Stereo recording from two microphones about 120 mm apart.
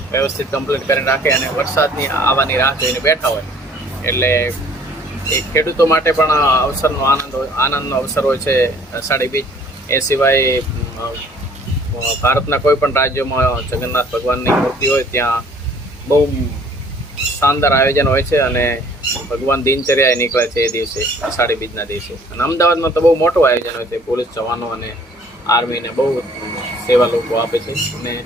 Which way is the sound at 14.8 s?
20° left (ahead or behind).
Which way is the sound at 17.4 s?
20° left (ahead or behind).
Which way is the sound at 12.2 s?
20° left (ahead or behind).